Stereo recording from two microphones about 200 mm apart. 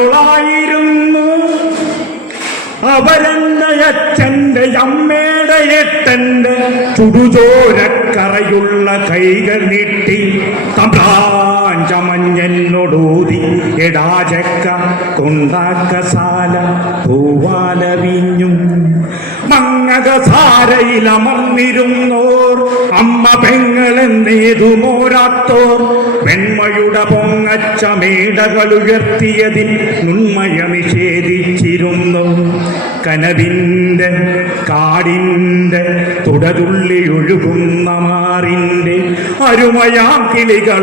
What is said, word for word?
അവരെന്നയച്ഛന്റെ അമ്മയുടെ എട്ടന്റെ ചുടുചോരക്കറയുള്ള കൈകൾ നീട്ടി തമ്പ്രാഞ്ചമഞ്ഞെന്നോടൂതി എടാചക്ക കൊണ്ടാക്കസാല പൂവാല വീഞ്ഞും മങ്ങകസാരയിലമർന്നിരുന്നോർ അമ്മ പെങ്ങളെന്നേതുമോരാത്തോർ വെണ്മയുടെ പൊങ്ങച്ച മേടകളുയർത്തിയതിൽ നുണ്മയ നിഷേധിച്ചിരുന്നു. കനവിൻ്റെ കാടിൻ്റെ തുടതുള്ളി ഒഴുകുന്ന മാറിൻ്റെ അരുമയാം കിളികൾ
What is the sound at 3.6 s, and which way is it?
Chant, 50° right (ahead or behind).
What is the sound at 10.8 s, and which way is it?
Chant, 55° right (ahead or behind).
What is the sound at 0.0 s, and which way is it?
Chant, 50° right (ahead or behind).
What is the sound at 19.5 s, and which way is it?
A man's voice, 50° right (ahead or behind).